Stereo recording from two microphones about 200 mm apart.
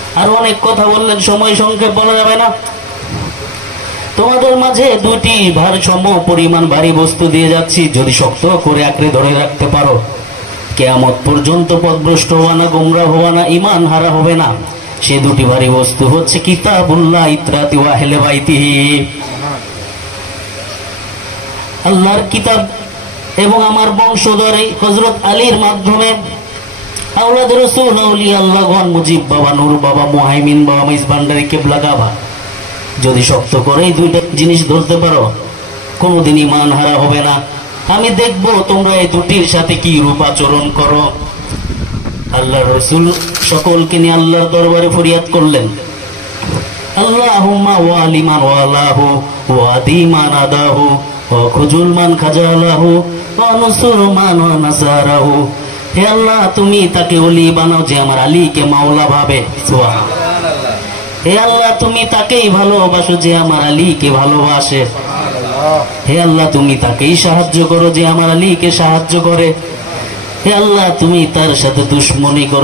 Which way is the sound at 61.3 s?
40° right (ahead or behind).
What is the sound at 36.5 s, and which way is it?
A man's voice, 40° right (ahead or behind).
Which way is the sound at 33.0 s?
40° right (ahead or behind).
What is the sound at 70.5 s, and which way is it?
A man's voice, 40° right (ahead or behind).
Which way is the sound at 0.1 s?
40° right (ahead or behind).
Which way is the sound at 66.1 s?
40° right (ahead or behind).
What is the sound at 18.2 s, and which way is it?
Mantra, 40° right (ahead or behind).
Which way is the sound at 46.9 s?
40° right (ahead or behind).